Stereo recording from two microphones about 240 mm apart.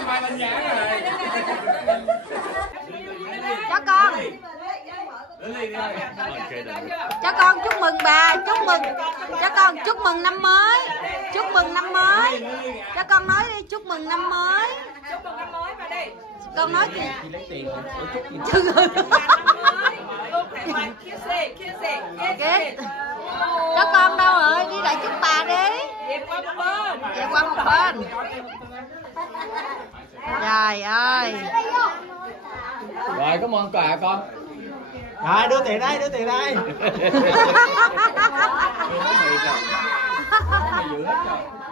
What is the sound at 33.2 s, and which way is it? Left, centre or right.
Speech, right.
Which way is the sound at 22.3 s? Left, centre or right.
Centre.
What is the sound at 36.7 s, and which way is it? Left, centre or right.
Speech, right.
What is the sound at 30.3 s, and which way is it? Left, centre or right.
Speech, centre.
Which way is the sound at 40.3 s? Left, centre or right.
Centre.